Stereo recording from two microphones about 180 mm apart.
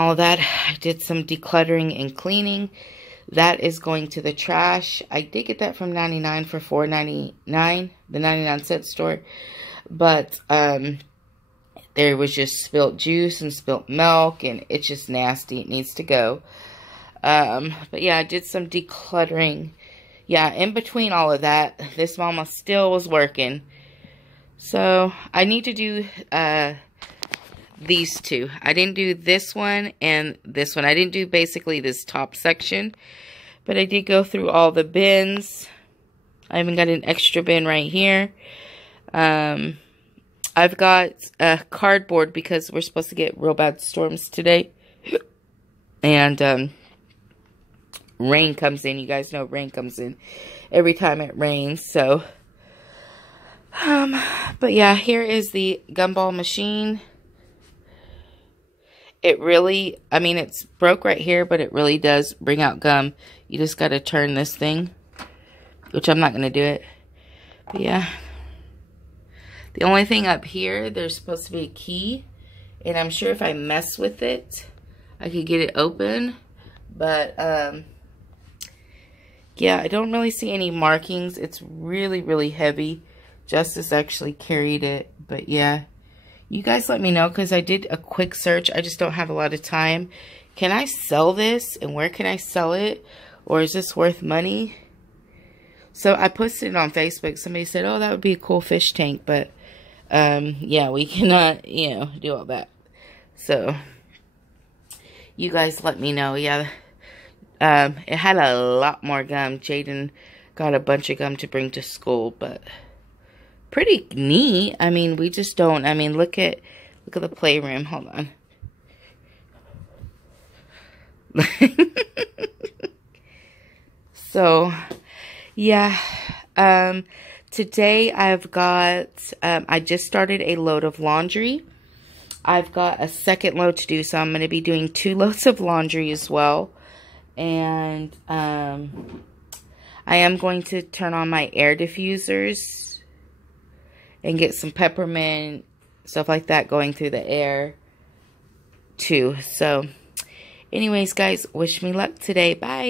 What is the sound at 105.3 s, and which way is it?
Speech, 10° left (ahead or behind).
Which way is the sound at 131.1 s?
20° right (ahead or behind).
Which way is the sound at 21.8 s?
20° right (ahead or behind).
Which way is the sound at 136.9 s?
25° right (ahead or behind).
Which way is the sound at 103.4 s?
Centre (ahead or behind).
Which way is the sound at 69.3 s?
Centre (ahead or behind).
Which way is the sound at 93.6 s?
10° right (ahead or behind).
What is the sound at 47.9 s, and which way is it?
Speech, 15° right (ahead or behind).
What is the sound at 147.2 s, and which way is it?
Speech, 30° right (ahead or behind).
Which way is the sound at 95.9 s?
15° right (ahead or behind).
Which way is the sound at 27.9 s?
Centre (ahead or behind).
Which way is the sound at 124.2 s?
20° right (ahead or behind).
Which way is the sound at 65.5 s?
5° right (ahead or behind).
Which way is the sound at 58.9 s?
Centre (ahead or behind).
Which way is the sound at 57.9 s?
Centre (ahead or behind).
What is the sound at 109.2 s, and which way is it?
Speech, 5° right (ahead or behind).